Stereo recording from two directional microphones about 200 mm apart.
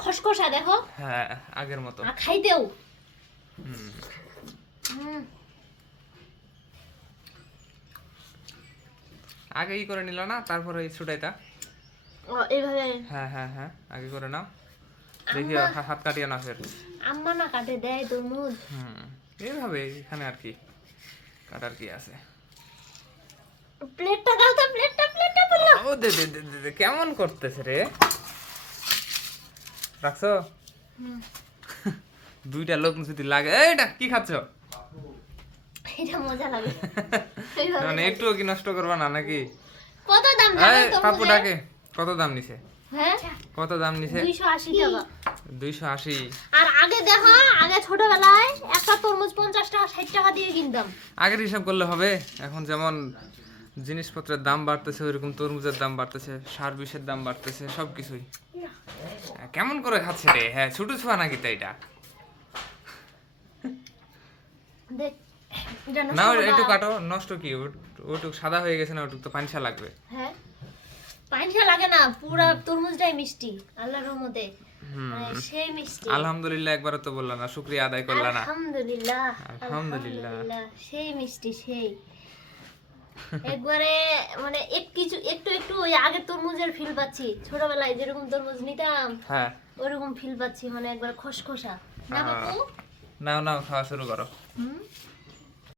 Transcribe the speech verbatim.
খসখসা দেখো হ্যাঁ আগের মতো আর খাইতেও হুম হুম আগে ই করে নিল না তারপরে এই ছুটাইতা ও এইভাবে হ্যাঁ হ্যাঁ হ্যাঁ আগে করে নাও দেখি হাত কাটিয়া না ফের আম্মা না কাটে দেয় তরমুজ হুম এইভাবে এখানে আর কি কাটার কি আছে প্লেটটা দাও তো প্লেটটা প্লেটটা বললো ও দে দে দে কেমন করতেছে রে রাখছো হুম দুইটা লোক যদি লাগে এইটা কি খাচ্ছো এটা মজা লাগে মানে একটু কি নষ্ট করবা না নাকি কত দাম জানো তো পাপু ডাকে কত দাম নিছে হ্যাঁ কত দাম নিছে দুইশো আশি টাকা দুইশো আশি আর আগে দেখো আগে ছোটবেলায় একটা তরমুজ পঞ্চাশ টাকা ষাট টাকা দিয়ে কিনতাম আগের হিসাব করলে হবে এখন যেমন জিনিসপত্রের দাম বাড়তেছে ওইরকম তরমুজের দাম বাড়তেছে সার বিষের দাম বাড়তেছে সবকিছুই কেমন করে খাচ্ছে রে হ্যাঁ ছোট ছোয়া নাকি তাই এটা দেখ না একটু কাটো নষ্ট কি ওটুক সাদা হয়ে গেছে না ওটুক তো পানিশা লাগবে হ্যাঁ পানিশা লাগে না পুরো তরমুজটাই মিষ্টি আল্লাহর রহমতে মানে সেই মিষ্টি আলহামদুলিল্লাহ একবার তো বললা না শুকরিয়া আদায় করলা না আলহামদুলিল্লাহ আলহামদুলিল্লাহ সেই মিষ্টি সেই একবারে মানে এক কিছু একটু একটু ওই আগে তরমুজের ফিল পাচ্ছি ছোটবেলায় যেরকম তরমুজ নিতাম হ্যাঁ ওরকম ফিল পাচ্ছি মানে একবার খসখসা না বাপু নাও নাও খাওয়া শুরু করো হুম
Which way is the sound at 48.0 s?
10° left (ahead or behind).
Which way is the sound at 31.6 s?
Centre (ahead or behind).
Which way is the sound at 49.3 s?
60° left (ahead or behind).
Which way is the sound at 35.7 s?
45° left (ahead or behind).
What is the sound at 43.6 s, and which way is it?
Speech, 5° left (ahead or behind).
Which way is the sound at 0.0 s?
40° left (ahead or behind).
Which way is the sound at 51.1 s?
5° left (ahead or behind).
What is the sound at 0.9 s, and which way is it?
Speech, 5° left (ahead or behind).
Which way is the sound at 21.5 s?
5° left (ahead or behind).